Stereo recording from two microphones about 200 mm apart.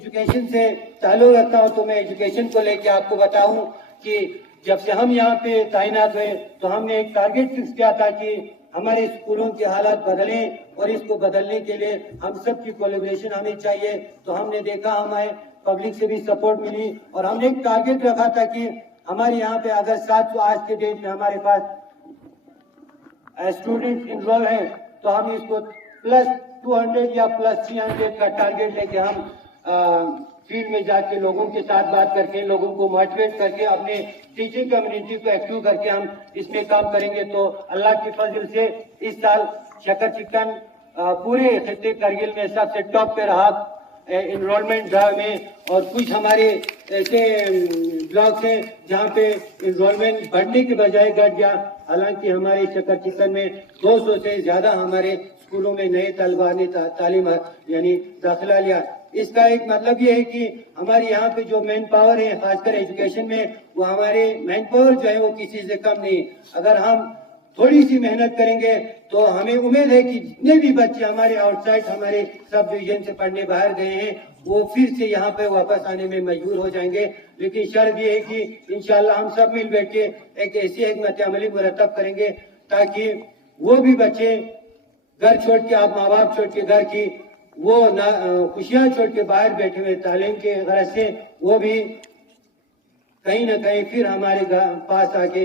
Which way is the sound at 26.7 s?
30° right (ahead or behind).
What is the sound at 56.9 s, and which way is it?
A man's voice, 45° left (ahead or behind).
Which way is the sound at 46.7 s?
60° left (ahead or behind).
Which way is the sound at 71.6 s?
55° left (ahead or behind).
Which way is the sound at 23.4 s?
15° right (ahead or behind).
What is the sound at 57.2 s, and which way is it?
A man's voice, 60° left (ahead or behind).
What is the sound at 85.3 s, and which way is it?
A man's voice, 45° left (ahead or behind).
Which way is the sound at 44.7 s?
10° left (ahead or behind).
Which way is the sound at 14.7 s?
30° left (ahead or behind).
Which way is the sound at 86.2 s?
65° left (ahead or behind).